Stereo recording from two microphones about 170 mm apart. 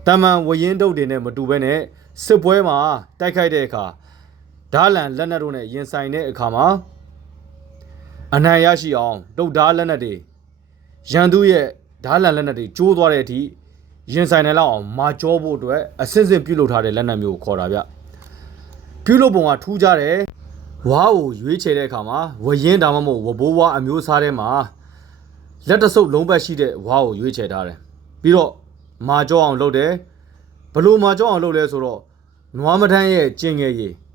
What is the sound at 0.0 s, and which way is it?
Speech, 20° right (ahead or behind).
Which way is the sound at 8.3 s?
20° right (ahead or behind).